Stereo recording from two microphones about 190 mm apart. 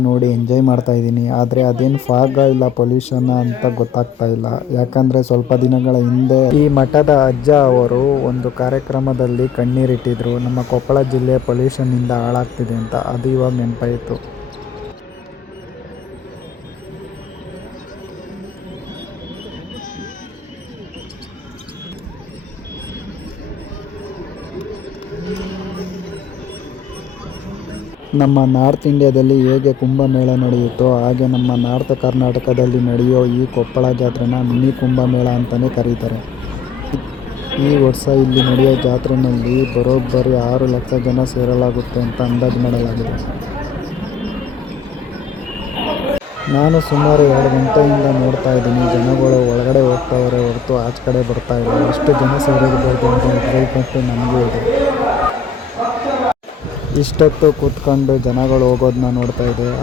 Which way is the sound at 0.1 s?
35° left (ahead or behind).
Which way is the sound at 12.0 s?
15° left (ahead or behind).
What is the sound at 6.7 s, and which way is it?
Speech, 20° left (ahead or behind).